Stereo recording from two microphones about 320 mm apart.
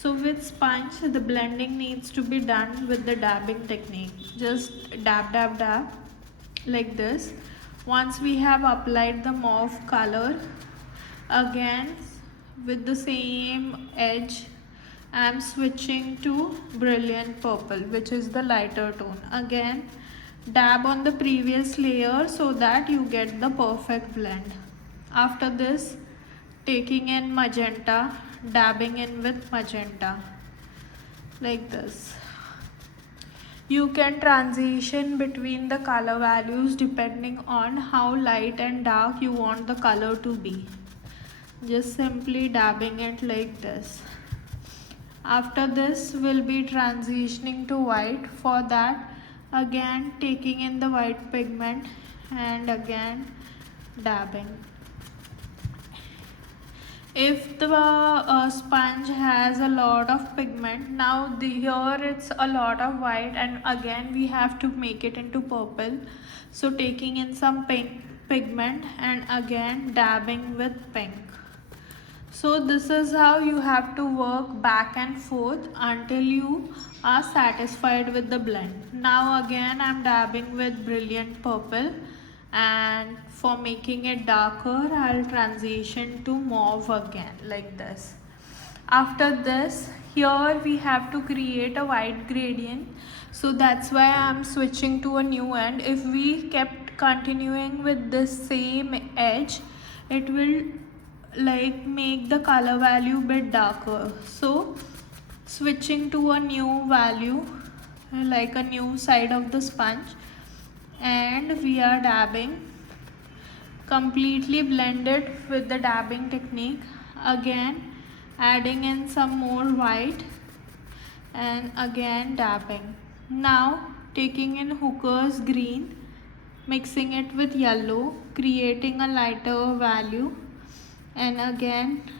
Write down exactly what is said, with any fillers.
So with sponge, the blending needs to be done with the dabbing technique. Just dab, dab, dab like this. Once we have applied the mauve color, again with the same edge, I am switching to brilliant purple, which is the lighter tone. Again, dab on the previous layer so that you get the perfect blend. After this, taking in magenta, dabbing in with magenta like this. You can transition between the color values depending on how light and dark you want the color to be. Just simply dabbing it like this. After this, we'll be transitioning to white. For that, again taking in the white pigment and again dabbing. If the uh, sponge has a lot of pigment, now the, here it's a lot of white and again we have to make it into purple. So taking in some pink pigment and again dabbing with pink. So this is how you have to work back and forth until you are satisfied with the blend. Now again I'm dabbing with brilliant purple. And for making it darker, I'll transition to mauve again like this. After this, here we have to create a white gradient. So that's why I'm switching to a new end. If we kept continuing with this same edge, it will like make the color value bit darker. So switching to a new value, like a new side of the sponge. And we are dabbing, completely blended with the dabbing technique. Again adding in some more white and again dabbing. Now taking in Hooker's green, mixing it with yellow, creating a lighter value and again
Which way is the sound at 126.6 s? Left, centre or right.
Centre.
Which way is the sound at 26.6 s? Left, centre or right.
Centre.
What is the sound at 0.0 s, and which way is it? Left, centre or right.
A woman's voice, left.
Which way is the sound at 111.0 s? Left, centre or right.
Centre.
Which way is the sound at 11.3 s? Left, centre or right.
Centre.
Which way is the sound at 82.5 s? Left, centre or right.
Centre.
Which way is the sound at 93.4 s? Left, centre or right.
Left.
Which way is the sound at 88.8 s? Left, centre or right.
Centre.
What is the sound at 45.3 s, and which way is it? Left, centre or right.
A woman's voice, centre.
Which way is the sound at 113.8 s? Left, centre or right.
Centre.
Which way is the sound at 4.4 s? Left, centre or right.
Centre.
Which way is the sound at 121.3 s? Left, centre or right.
Centre.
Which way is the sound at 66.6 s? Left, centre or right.
Centre.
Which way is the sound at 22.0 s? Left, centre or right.
Left.